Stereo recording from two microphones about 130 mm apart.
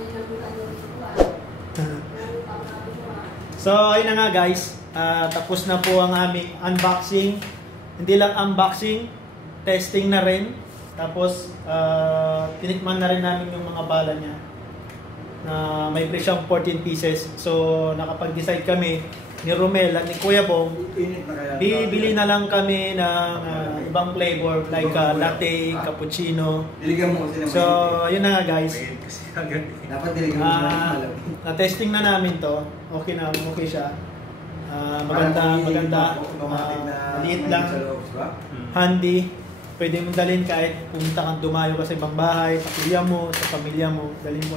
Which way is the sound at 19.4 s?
20° left (ahead or behind).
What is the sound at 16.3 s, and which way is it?
Speech, 20° left (ahead or behind).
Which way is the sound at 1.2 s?
Centre (ahead or behind).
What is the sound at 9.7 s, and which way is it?
Speech, 20° left (ahead or behind).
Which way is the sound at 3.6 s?
15° left (ahead or behind).